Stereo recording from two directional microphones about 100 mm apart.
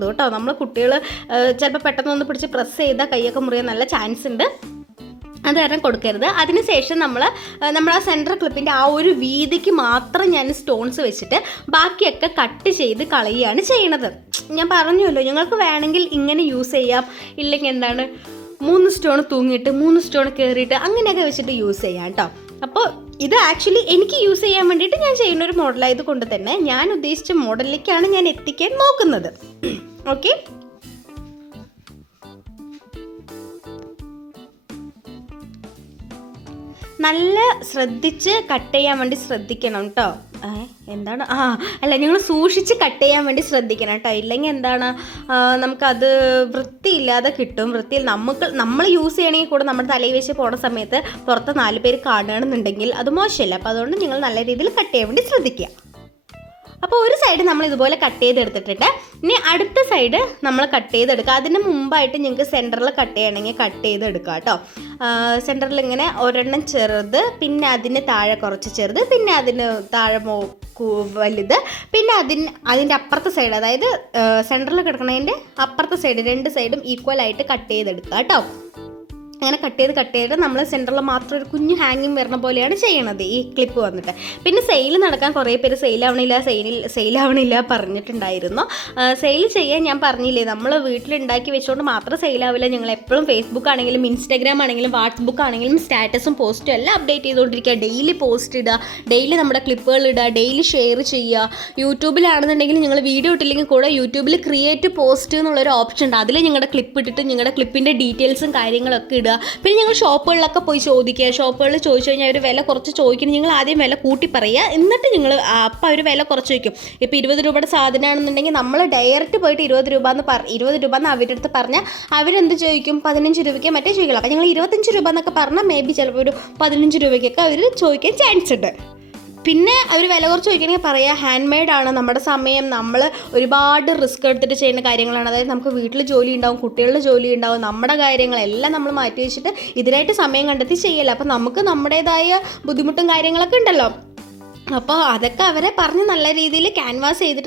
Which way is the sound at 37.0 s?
20° right (ahead or behind).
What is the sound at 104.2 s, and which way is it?
A woman's voice, 40° right (ahead or behind).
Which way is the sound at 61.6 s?
10° right (ahead or behind).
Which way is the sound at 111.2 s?
90° right.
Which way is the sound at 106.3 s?
90° right.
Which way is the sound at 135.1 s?
40° right (ahead or behind).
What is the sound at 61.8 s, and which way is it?
A woman's voice, 25° right (ahead or behind).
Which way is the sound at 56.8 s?
25° right (ahead or behind).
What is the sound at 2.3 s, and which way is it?
A woman's voice, 20° right (ahead or behind).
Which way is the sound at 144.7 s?
45° right (ahead or behind).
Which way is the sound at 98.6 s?
45° right (ahead or behind).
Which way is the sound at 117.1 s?
65° right (ahead or behind).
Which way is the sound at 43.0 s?
40° right (ahead or behind).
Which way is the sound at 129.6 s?
55° right (ahead or behind).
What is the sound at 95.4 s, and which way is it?
A woman's voice, 50° right (ahead or behind).